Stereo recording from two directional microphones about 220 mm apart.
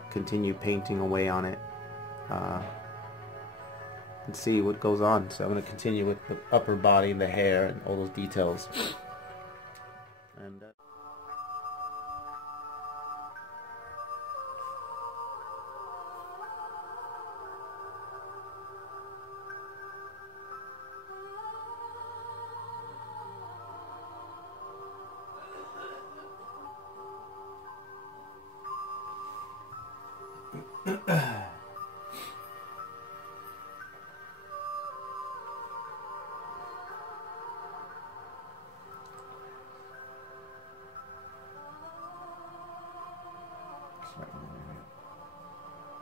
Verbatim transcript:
continue painting away on it uh, and see what goes on. So I'm going to continue with the upper body and the hair and all those details. And uh,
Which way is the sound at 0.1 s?
15° left (ahead or behind).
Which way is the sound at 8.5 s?
25° left (ahead or behind).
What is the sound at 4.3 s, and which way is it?
Speech, 15° left (ahead or behind).